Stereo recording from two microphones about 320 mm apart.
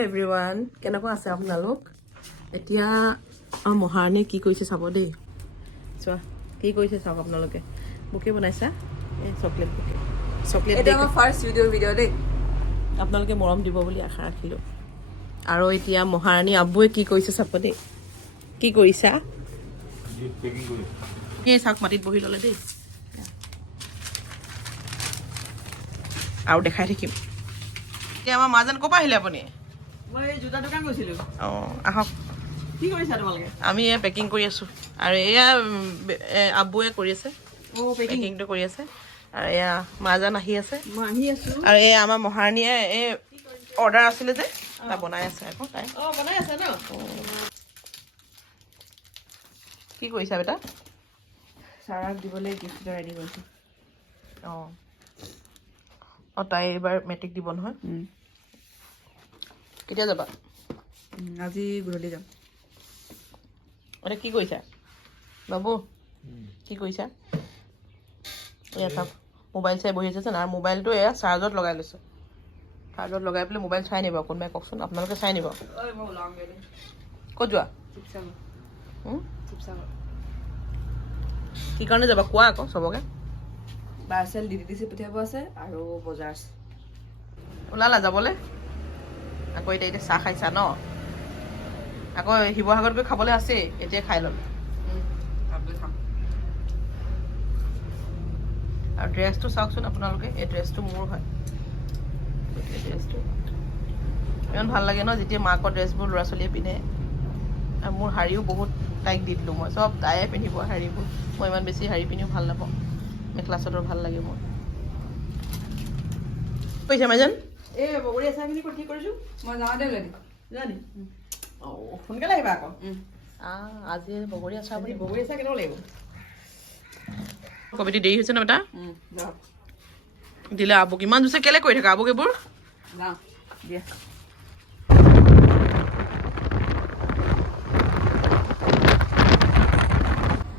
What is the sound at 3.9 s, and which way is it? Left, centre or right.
Speech, centre.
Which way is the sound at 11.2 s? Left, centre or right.
Centre.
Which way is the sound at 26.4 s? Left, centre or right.
Centre.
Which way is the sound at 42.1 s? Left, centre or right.
Centre.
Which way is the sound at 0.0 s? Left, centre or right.
Centre.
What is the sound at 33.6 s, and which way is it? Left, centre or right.
Speech, centre.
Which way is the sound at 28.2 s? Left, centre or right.
Centre.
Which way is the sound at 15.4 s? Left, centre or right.
Centre.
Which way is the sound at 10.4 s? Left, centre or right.
Left.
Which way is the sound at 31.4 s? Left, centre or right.
Centre.